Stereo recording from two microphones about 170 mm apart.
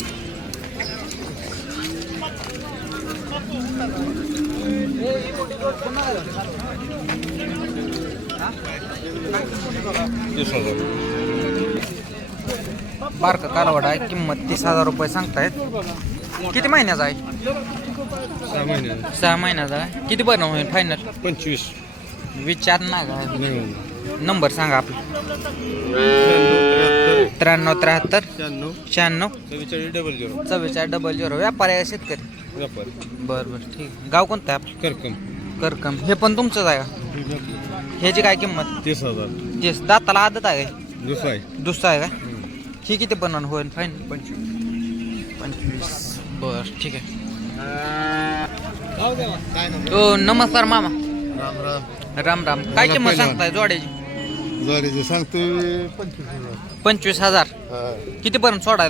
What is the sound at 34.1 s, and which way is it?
A man's voice, 15° left (ahead or behind).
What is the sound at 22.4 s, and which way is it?
A man's voice, 20° left (ahead or behind).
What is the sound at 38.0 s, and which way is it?
A man's voice, 10° left (ahead or behind).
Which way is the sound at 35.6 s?
10° left (ahead or behind).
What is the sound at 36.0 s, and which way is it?
Speech, 25° left (ahead or behind).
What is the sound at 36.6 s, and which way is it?
A man's voice, 15° left (ahead or behind).